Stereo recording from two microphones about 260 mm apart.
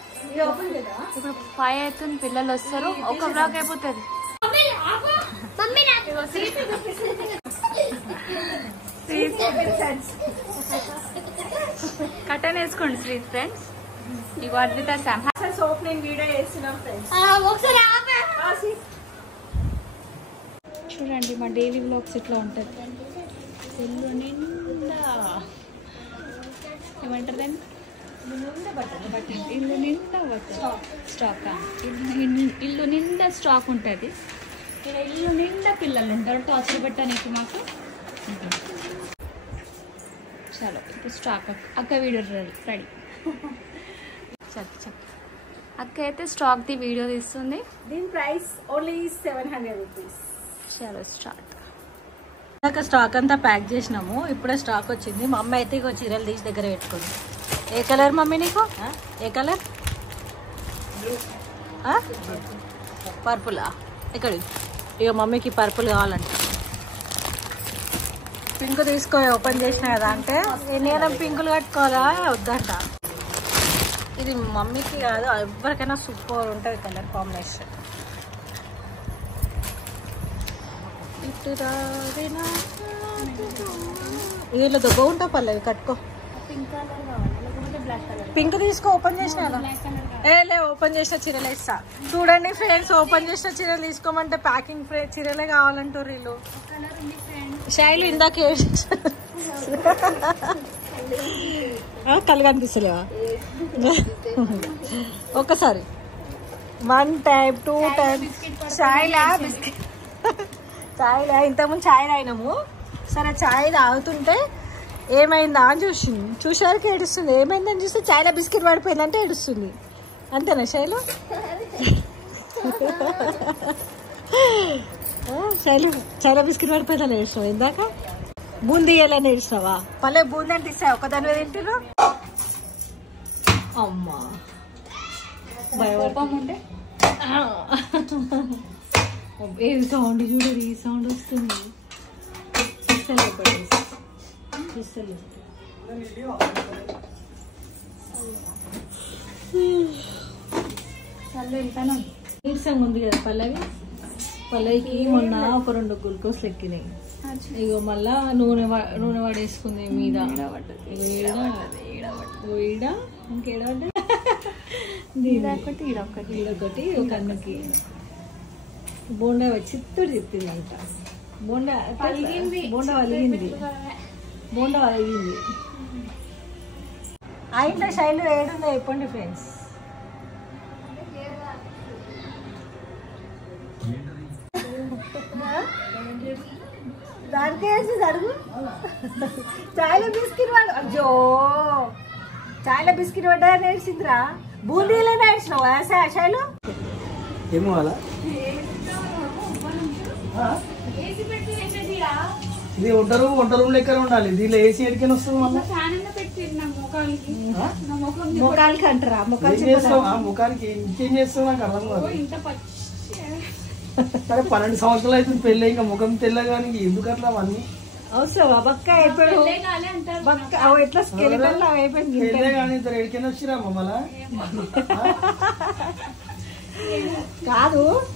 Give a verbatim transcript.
ఇప్పుడు ఫైవ్ అవుతుంది, పిల్లలు వస్తారు, ఒక బ్లాక్ అయిపోతుంది. కట్టన్ వేసుకోండి స్వీట్ ఫ్రెండ్స్. ఇగో అద్విత శామ్ సోప్ నేను వీడియో చేస్తున్నాం ఫ్రెండ్స్. చూడండి మా డైలీ వ్లాగ్స్ ఇట్లా ఉంటుంది. సెల్లు నిండా ఏమంటారు దాన్ని, ఇల్లు నిండా స్టాక్, ఇల్లు నిండా స్టాక్ ఉంటుంది. ఇక్కడ ఇల్లు నిండా పిల్లలు ఉంటారు టార్చర్ పెట్టడానికి మాకు. చలో ఇప్పుడు స్టాక్ అక్క వీడియో రెడీ. చక్క చక్క అక్క అయితే స్టాక్ ది వీడియో తీస్తుంది. దీని price only seven hundred rupees. చలో స్టార్ట్. ఇందాక స్టాక్ అంతా ప్యాక్ చేసినాము, ఇప్పుడే స్టాక్ వచ్చింది. మా అమ్మ అయితే ఇక చీరలు తీసి దగ్గర పెట్టుకుంది. ఏ కలర్ మమ్మీ నీకు? ఏ కలర్? పర్పులా? ఎక్కడి? ఇక మమ్మీకి పర్పుల్ కావాలంట. పింక్ తీసుకో, ఓపెన్ చేసిన కదా అంటే నేను పింకులు కట్టుకోవాలా వద్దంట. ఇది మమ్మీకి కాదు, ఎవరికైనా సూపర్ ఉంటుంది కలర్ కాంబినేషన్. వీళ్ళు దొబ్బ ఉంటావు పల్లవి, కట్టుకో. పింక్ తీసుకో, ఓపెన్ చేసిన ఏ లే ఓపెన్ చేసిన చీరలు ఇస్తా. చూడండి ఫ్రెండ్స్, ఓపెన్ చేసిన చీరలు తీసుకోమంటే ప్యాకింగ్ చీరలే కావాలంటారు వీళ్ళు. శైలి ఇందాక కళ్ళు కనిపిస్తలేవా? ఒకసారి one type two type చాయ్లా biscuit చాయ్లా ఇంతకుముందు చాయ్ తాగినాము. సరే చాయ్ తాగుతుంటే ఏమైందా అని చూసింది, చూసేవారికి ఏడుస్తుంది. ఏమైందని చూస్తే చాయ్లా బిస్కెట్ పడిపోయిందంటే ఏడుస్తుంది. అంతేనా శైలు? శైలు చాయ్లా బిస్కెట్ పడిపోయిందని ఏడుస్తావు. ఇందాక బూందీ ఇయ్యాలని ఏడుస్తావా? పల్లె బూందీ అంటే ఇస్తావు, ఒకదాని మీద తింటున్నావు. అమ్మా భయపడతాం ఉంటే ఏ సౌండ్ చూడరు, ఈ సౌండ్ వస్తుంది. నీరసంగా ఉంది కదా పల్లవి. పల్లవికి మొన్న ఒక రెండు గ్లూకోస్ ఎక్కినాయి. ఇగో మళ్ళా నూనె నూనె పడేసుకుంది మీద. ఈడ ఇంకేడబడ్డా ఈడొకటి ఈడొకటి ఈడొకటి ఒక అన్నకి బోండా చిత్తూరు చెప్పింది అంట. బోండా బోండా వలిగింది, బోండా వలిగింది. అయితే శైలు ఏడుందో చెప్పండి ఫ్రెండ్స్. దానికి వేసి అడుగు. చాయ్లో బిస్కెట్ వాడు అజ్జో చాయ్లో బిస్కెట్ పడ్డా నేర్చిందిరా. బూందీలో నేర్చినావు శైలు. ఏమో అలా ఇది వంట రూమ్ వంట రూమ్ లెక్క ఉండాలి. దీనిలో ఏసీ ఎడికని వస్తుంది. ముఖానికి అంటారా? ముఖానికి ఇంకేం చేస్తావు నాకు అర్థం కాదు. సరే పన్నెండు సంవత్సరాలు అవుతుంది పెళ్ళి, ఇంకా ముఖం తెల్లగాని ఎందుకు అట్లా అవన్నీ అవసరమా? బక్క ఎప్పుడు బక్క ఎట్లా స్కెలిటన్ అయిపోయింది. కానీ ఇద్దరు ఎడికని వచ్చిరా మమ్మల్ని కాదు.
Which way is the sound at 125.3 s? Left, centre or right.
Left.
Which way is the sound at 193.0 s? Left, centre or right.
Centre.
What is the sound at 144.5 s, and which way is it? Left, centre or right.
Music, centre.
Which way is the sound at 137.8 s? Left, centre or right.
Centre.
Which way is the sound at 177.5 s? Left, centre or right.
Centre.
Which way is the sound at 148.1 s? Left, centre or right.
Centre.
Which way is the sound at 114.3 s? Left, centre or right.
Centre.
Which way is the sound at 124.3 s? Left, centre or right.
Centre.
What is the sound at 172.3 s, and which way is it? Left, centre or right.
Speech, centre.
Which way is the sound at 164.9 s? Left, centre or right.
Centre.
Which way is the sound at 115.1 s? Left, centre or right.
Centre.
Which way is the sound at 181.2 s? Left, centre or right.
Centre.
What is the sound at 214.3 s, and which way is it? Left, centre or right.
Speech, centre.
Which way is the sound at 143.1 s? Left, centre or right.
Centre.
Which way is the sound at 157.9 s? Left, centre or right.
Centre.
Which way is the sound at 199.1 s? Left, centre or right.
Centre.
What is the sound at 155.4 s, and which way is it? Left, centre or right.
A woman's voice, right.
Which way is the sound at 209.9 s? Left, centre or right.
Centre.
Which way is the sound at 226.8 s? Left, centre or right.
Centre.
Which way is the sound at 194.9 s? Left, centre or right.
Centre.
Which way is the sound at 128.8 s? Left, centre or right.
Left.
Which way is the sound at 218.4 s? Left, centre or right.
Centre.